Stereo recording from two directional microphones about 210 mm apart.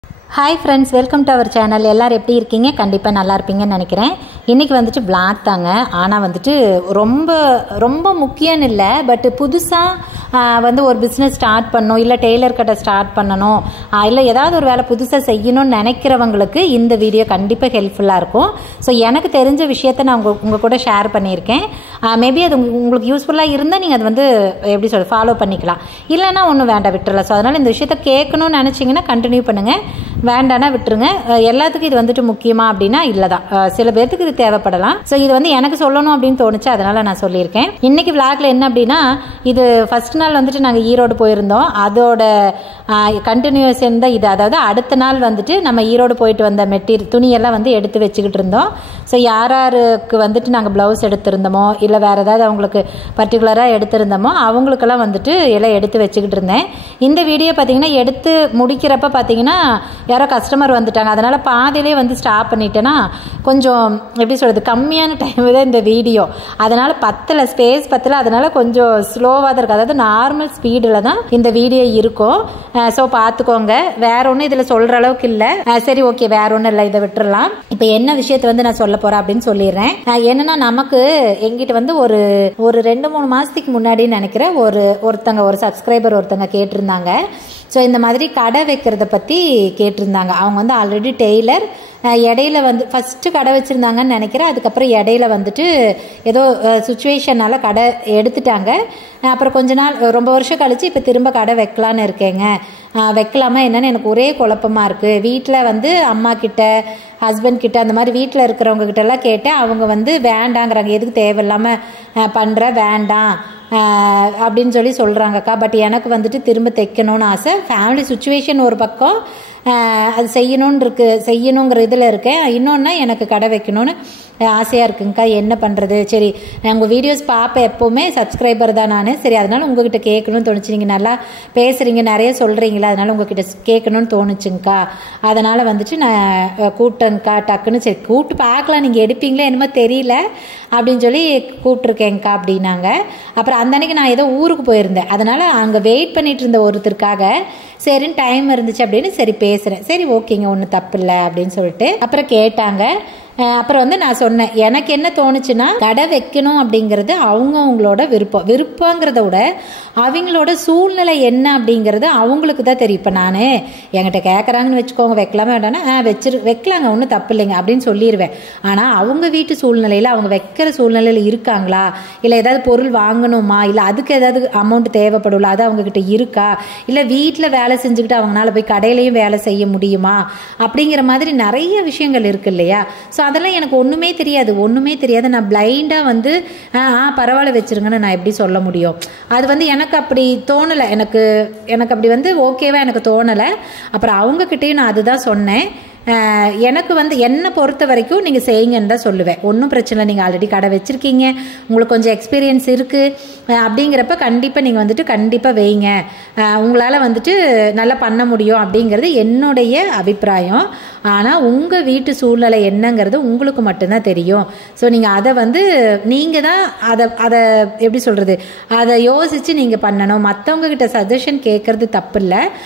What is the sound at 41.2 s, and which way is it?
A woman's voice, 10° right (ahead or behind).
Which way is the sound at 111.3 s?
35° right (ahead or behind).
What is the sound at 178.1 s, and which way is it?
A woman's voice, 40° right (ahead or behind).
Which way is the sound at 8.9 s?
15° right (ahead or behind).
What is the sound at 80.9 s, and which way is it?
A woman's voice, 10° right (ahead or behind).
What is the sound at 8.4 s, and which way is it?
A woman's voice, 40° right (ahead or behind).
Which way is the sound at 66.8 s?
30° right (ahead or behind).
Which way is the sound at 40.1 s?
30° right (ahead or behind).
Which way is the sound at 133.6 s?
35° right (ahead or behind).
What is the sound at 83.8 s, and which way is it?
A woman's voice, 15° right (ahead or behind).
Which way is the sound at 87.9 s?
35° right (ahead or behind).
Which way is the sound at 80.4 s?
25° right (ahead or behind).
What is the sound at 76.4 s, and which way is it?
A woman's voice, 15° right (ahead or behind).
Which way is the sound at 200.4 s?
50° right (ahead or behind).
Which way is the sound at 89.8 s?
35° right (ahead or behind).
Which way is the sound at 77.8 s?
5° right (ahead or behind).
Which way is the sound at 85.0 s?
30° right (ahead or behind).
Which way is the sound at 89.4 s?
15° right (ahead or behind).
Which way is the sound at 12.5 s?
5° right (ahead or behind).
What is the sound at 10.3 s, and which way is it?
A woman's voice, 35° right (ahead or behind).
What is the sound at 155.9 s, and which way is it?
A woman's voice, 35° right (ahead or behind).